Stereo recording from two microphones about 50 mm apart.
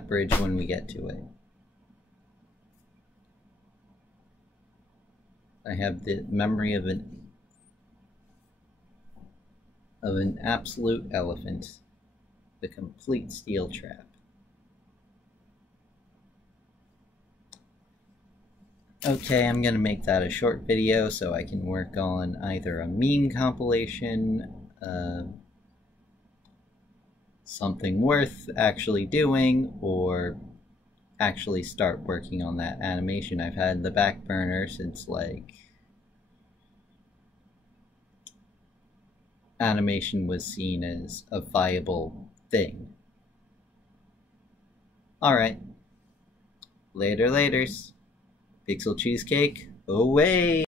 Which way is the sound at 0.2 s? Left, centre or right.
Left.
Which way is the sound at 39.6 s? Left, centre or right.
Left.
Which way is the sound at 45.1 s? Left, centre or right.
Left.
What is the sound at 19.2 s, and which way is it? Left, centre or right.
Speech, left.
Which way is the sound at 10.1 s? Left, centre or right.
Left.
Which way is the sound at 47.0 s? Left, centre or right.
Left.